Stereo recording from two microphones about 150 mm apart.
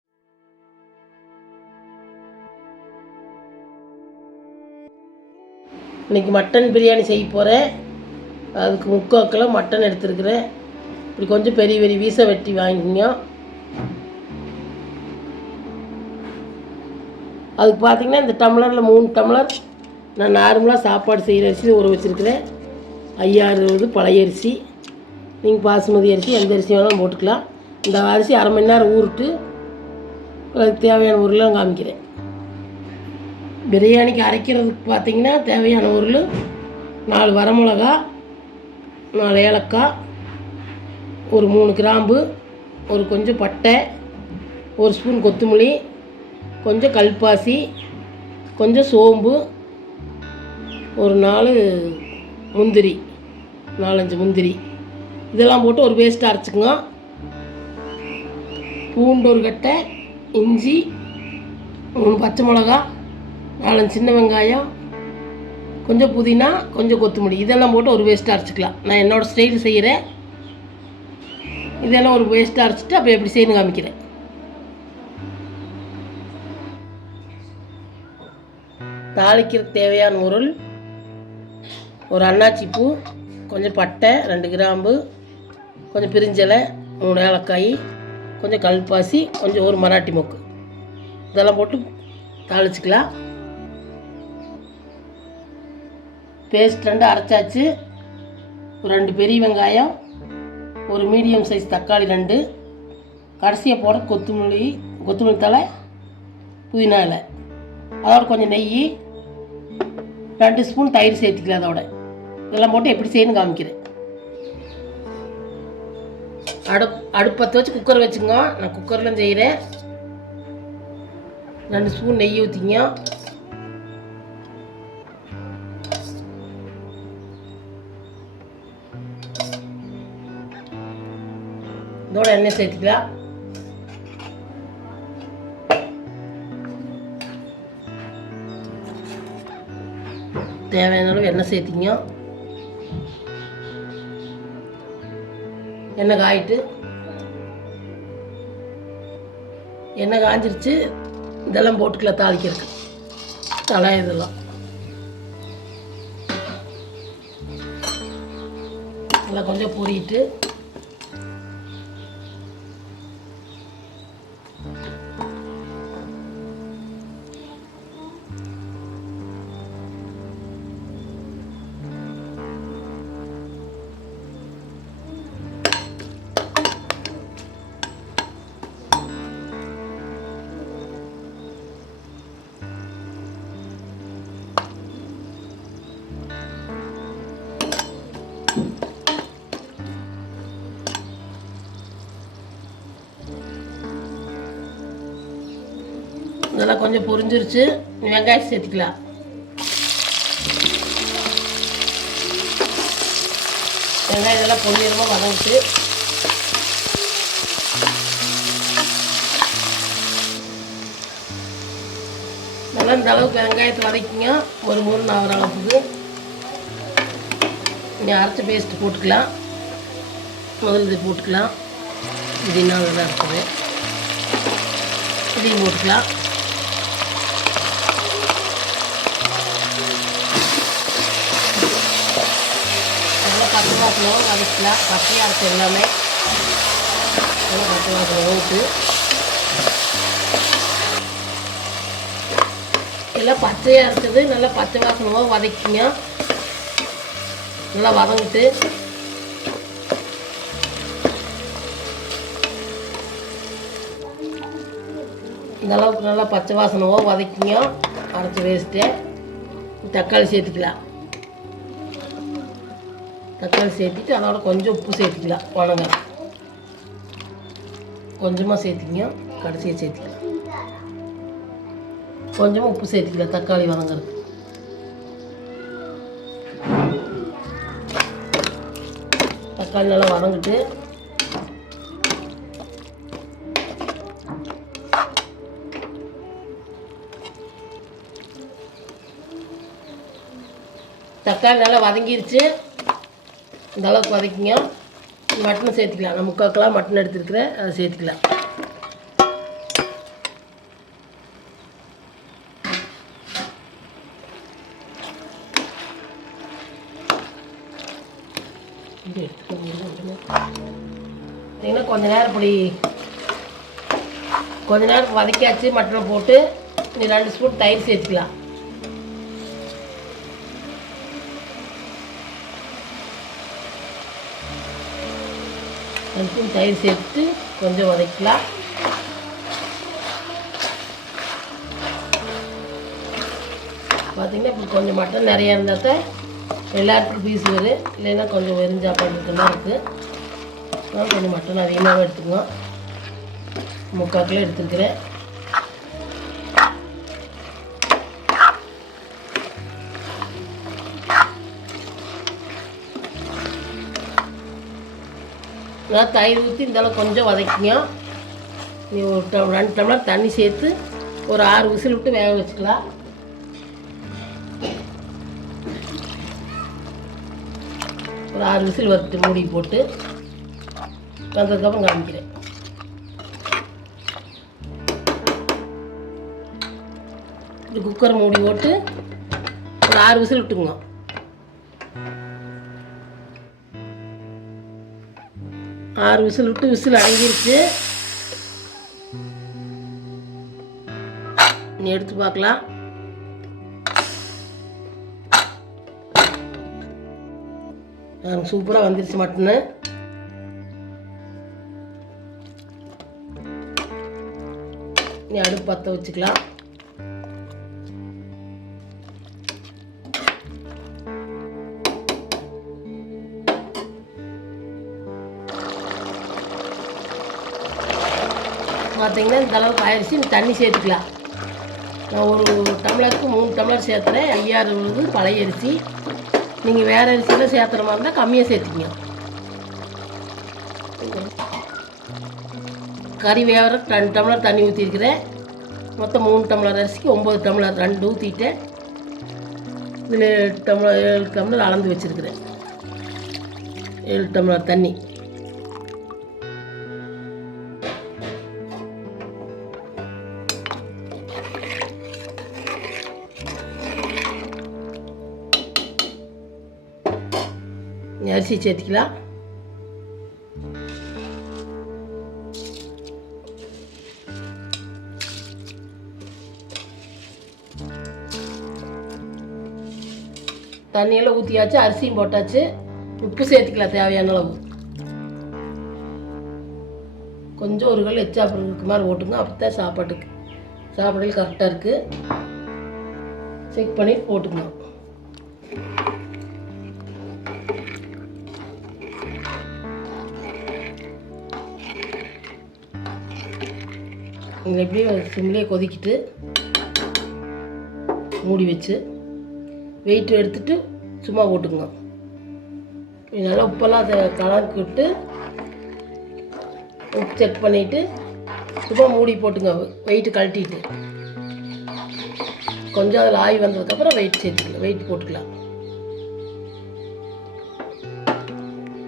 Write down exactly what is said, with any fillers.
இன்றைக்கி மட்டன் பிரியாணி செய்ய போகிறேன். அதுக்கு முக்கால் கிலோ மட்டன் எடுத்துருக்குறேன். இப்படி கொஞ்சம் பெரிய பெரிய பீஸை வெட்டி வாங்கிக்கோங்க. அதுக்கு பார்த்திங்கன்னா இந்த டம்ளரில் மூணு டம்ளர் நான் நார்மலாக சாப்பாடு செய்கிற அரிசி ஊற வச்சுருக்கிறேன். ஐயாறு பழைய அரிசி. நீங்கள் பாசுமதி அரிசி எந்த அரிசி வேணாலும் போட்டுக்கலாம். இந்த அரிசி அரை மணி நேரம் ஊறிட்டு அதுக்கு தேவையான உருளைலாம் காமிக்கிறேன். பிரியாணிக்கு அரைக்கிறதுக்கு பார்த்திங்கன்னா தேவையான உருள் நாலு வரமிளகா, நாலு ஏலக்காய், ஒரு மூணு கிராம்பு, ஒரு கொஞ்சம் பட்டை, ஒரு ஸ்பூன் கொத்தமல்லி, கொஞ்சம் கல்பாசி, கொஞ்சம் சோம்பு, ஒரு நாலு முந்திரி, நாலஞ்சு முந்திரி, இதெல்லாம் போட்டு ஒரு பேஸ்ட்டாக அரைச்சிக்கோங்க. பூண்டு ஒரு கட்டை, இஞ்சி, மூணு பச்சை மிளகா, நாலஞ்சு சின்ன வெங்காயம், கொஞ்சம் புதினா, கொஞ்சம் கொத்தமல்லி, இதெல்லாம் போட்டு ஒரு பேஸ்ட்டாக அரைச்சிக்கலாம். நான் என்னோடய ஸ்டைல் செய்கிறேன். இதெல்லாம் ஒரு பேஸ்ட்டாக அரைச்சிட்டு அப்போ எப்படி செய்யணும் காமிக்கிறேன். தாளிக்கிறதுக்கு தேவையான பொருள் ஒரு அன்னாச்சி பூ, கொஞ்சம் பட்டை, ரெண்டு கிராம்பு, கொஞ்சம் பிரிஞ்சலை, மூணு ஏலக்காய், கொஞ்சம் கல்பாசி, கொஞ்சம் ஒரு மராட்டி மொக்கு, இதெல்லாம் போட்டு தாளிச்சிக்கலாம். பேஸ்ட் ரெண்டு அரைச்சாச்சு. ஒரு ரெண்டு பெரிய வெங்காயம், ஒரு மீடியம் சைஸ் தக்காளி ரெண்டு, கடைசியாக போட கொத்தமல்லி கொத்தமல்லி தழை, புதினா இலை, அதோட கொஞ்சம் நெய், ரெண்டு ஸ்பூன் தயிர் சேர்த்துக்கலாம். அதோட இதெல்லாம் போட்டு எப்படி செய்யணும் காமிக்கிறேன். அடுப் அடுப்பத்தை வச்சு குக்கர் வச்சுங்க. நான் குக்கரில் செய்கிறேன். ரெண்டு ஸ்பூன் நெய் ஊற்றிங்க. இதோட எண்ணெய் சேர்த்துக்கலாம். தேவையான அளவு எண்ணெய் சேர்த்திங்க. எண்ணெய் காயிட்டு எண்ணெய் காஞ்சிருச்சு. இதெல்லாம் போட்டுக்கலாம் தாளிக்கிறது. தலை இதெல்லாம் நல்லா கொஞ்சம் பொரியிட்டு இதெல்லாம் கொஞ்சம் பொரிஞ்சிருச்சு. வெங்காயம் சேர்த்துக்கலாம். வெங்காயம் இதெல்லாம் பொன்னிறமாக வதங்கிட்டு நல்லா இந்த அளவுக்கு வெங்காயத்தை வதக்கிங்க. ஒரு மூணு நாலு அளவுக்கு இங்கே அரைச்சி பேஸ்ட்டு போட்டுக்கலாம். முதல்ல இது போட்டுக்கலாம். புதினா இதெல்லாம் இருக்குது, இதையும் போட்டுக்கலாம். பச்சை வாசனம் வதக்கலாம். பச்சையாக அரைச்சி எல்லாமே பச்சை வாசனம் ஊற்று எல்லாம் பச்சையாக இருக்குது. நல்லா பச்சை வாசனமாக வதக்கிங்க. நல்லா வதங்கிட்டு இந்த அளவுக்கு நல்லா பச்சை வாசனமாக வதக்கிங்க. அரைச்சி வேஸ்ட்டு தக்காளி சேர்த்துக்கலாம். தக்காளி சேர்த்துட்டு அதோட கொஞ்சம் உப்பு சேர்த்துக்கலாம். வணங்க கொஞ்சமாக சேர்த்திங்க, கடைசியாக சேர்த்திக்கலாம். கொஞ்சமாக உப்பு சேர்த்திக்கலாம் தக்காளி வதங்கிறதுக்கு. தக்காளி நல்லா வதங்கிட்டு தக்காளி நல்லா வதங்கிருச்சு. இந்த அளவுக்கு வதக்கிங்க. மட்டனை சேர்த்துக்கலாம். நான் முக்கால் கிலோ மட்டன் எடுத்துருக்கிறேன், அதை சேர்த்துக்கலாம். பார்த்தீங்கன்னா கொஞ்ச நேரம் இப்படி கொஞ்ச நேரம் வதக்கியாச்சு. மட்டனை போட்டு நீ ரெண்டு ஸ்பூன் தயிர் சேர்த்துக்கலாம். ரெண்டு ஸ்பூன் தயிர் சேர்த்து கொஞ்சம் வதக்கலாம். பார்த்திங்கன்னா இப்போ கொஞ்சம் மட்டன் நிறையா இருந்தால் தான் எல்லாத்துக்கும் பீஸ் வரும், இல்லைன்னா கொஞ்சம் வெறும் சாப்பாடுக்கு தான் இருக்குது. அதனால் கொஞ்சம் மட்டன் அதிகமாகவே எடுத்துக்குவோம். முக்கால் கிலோ எடுத்துருக்கிறேன். நான் தயிர் ஊற்றி இந்தளவு கொஞ்சம் வதக்கிங்க. நீ ஒரு டம் ரெண்டு டம்ளர் தண்ணி சேர்த்து ஒரு ஆறு விசில் விட்டு வேக வச்சுக்கலாம். ஒரு ஆறு விசில் வறுத்து மூடி போட்டு வந்ததுக்கப்புறம் காமிக்கிறேன். இது குக்கர் மூடி போட்டு ஒரு ஆறு விசில் விட்டுங்க. ஆறு விசில் விட்டு விசில் அடங்கிருச்சு. நீ எடுத்து பார்க்கலாம். சூப்பராக வந்துருச்சு மட்டனு. நீ அடுப்பு பற்ற வச்சுக்கலாம். பார்த்தீங்கன்னா இந்த அளவுக்கு ஆயிடுச்சு. தண்ணி சேர்த்துக்கலாம். நான் ஒரு டம்ளருக்கு மூணு டம்ளர் சேர்த்துறேன். ஐயாறு உழுது பழைய அரிசி. நீங்கள் வேறு அரிசியில் சேர்த்துற மாதிரி இருந்தால் கம்மியாக சேர்த்துக்கிங்க. கறி வேற ரெண்டு டம்ளர் தண்ணி ஊற்றிருக்கிறேன். மொத்தம் மூணு டம்ளர் அரிசிக்கு ஒம்பது டம்ளர் ரெண்டு ஊற்றிட்டேன். இதில் ஏழு டம்ளர் ஏழு டம்ளர் அளந்து வச்சுருக்கிறேன். ஏழு டம்ளர் தண்ணி. அரிசி சேர்த்துக்கலாம். தண்ணியெல்லாம் ஊற்றியாச்சு. அரிசியும் போட்டாச்சு. உப்பு சேர்த்துக்கலாம் தேவையான அளவு. கொஞ்சம் ஒரு கல் எச்சா இருக்கு மாதிரி ஓட்டுங்க. அப்போ தான் சாப்பாட்டுக்கு சாப்பாடுகள் கரெக்டாக இருக்குது. செக் பண்ணி போட்டுக்கணும். இங்கே எப்படியும் சிம்லேயே கொதிக்கிட்டு மூடி வச்சு வெயிட் எடுத்துகிட்டு சும்மா போட்டுக்குங்க. நல்லா உப்பெல்லாம் அதை கலக்கி விட்டு உப்பு செக் பண்ணிவிட்டு சும்மா மூடி போட்டுங்க. வெயிட்டு கழட்டிட்டு கொஞ்சம் அதில் ஆகி வந்ததுக்கப்புறம் வெயிட் சேர்த்துக்கலாம். வெயிட் போட்டுக்கலாம்.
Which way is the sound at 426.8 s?
90° right.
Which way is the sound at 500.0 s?
80° right.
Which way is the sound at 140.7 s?
90° right.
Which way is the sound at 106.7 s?
60° left (ahead or behind).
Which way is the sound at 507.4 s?
90° right.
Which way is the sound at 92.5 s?
90° left.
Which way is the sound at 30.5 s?
35° left (ahead or behind).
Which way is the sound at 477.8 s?
65° right (ahead or behind).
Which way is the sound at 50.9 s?
50° left (ahead or behind).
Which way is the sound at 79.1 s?
90° left.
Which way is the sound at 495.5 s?
65° right (ahead or behind).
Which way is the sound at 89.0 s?
70° left (ahead or behind).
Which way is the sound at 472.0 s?
75° right (ahead or behind).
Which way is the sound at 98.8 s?
65° left (ahead or behind).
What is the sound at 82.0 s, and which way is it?
A woman's voice, 90° left.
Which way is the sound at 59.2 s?
90° left.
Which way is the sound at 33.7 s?
65° left (ahead or behind).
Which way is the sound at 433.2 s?
90° right.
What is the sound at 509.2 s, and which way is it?
Speech, 90° right.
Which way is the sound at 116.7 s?
90° right.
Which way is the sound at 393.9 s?
15° left (ahead or behind).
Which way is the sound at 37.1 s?
60° left (ahead or behind).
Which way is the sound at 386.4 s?
90° right.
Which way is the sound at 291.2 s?
90° right.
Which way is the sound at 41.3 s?
55° left (ahead or behind).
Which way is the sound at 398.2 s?
90° right.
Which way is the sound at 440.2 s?
90° right.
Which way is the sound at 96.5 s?
65° left (ahead or behind).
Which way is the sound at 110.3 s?
60° left (ahead or behind).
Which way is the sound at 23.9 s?
45° left (ahead or behind).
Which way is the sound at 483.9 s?
65° right (ahead or behind).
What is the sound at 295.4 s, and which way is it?
Speech, 85° right.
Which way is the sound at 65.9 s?
90° left.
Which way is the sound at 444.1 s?
90° right.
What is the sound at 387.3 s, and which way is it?
Music, 10° left (ahead or behind).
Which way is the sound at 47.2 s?
55° left (ahead or behind).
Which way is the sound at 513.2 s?
90° right.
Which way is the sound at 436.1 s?
90° right.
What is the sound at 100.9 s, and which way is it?
A woman's voice, 65° left (ahead or behind).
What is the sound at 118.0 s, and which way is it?
A woman's voice, 90° right.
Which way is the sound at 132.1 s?
90° right.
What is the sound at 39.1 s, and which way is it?
A woman's voice, 60° left (ahead or behind).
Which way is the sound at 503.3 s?
90° right.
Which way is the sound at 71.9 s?
80° left.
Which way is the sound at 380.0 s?
90° right.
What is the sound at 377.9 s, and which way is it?
Speech, 80° right.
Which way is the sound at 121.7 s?
90° right.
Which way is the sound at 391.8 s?
90° right.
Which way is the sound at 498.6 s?
60° right (ahead or behind).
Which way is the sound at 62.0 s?
65° left (ahead or behind).